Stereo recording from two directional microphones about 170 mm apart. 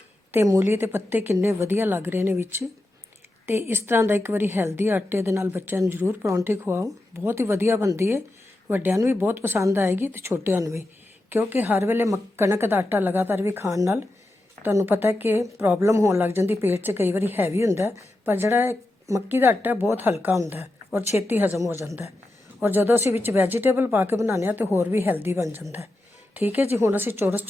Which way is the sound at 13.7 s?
15° right (ahead or behind).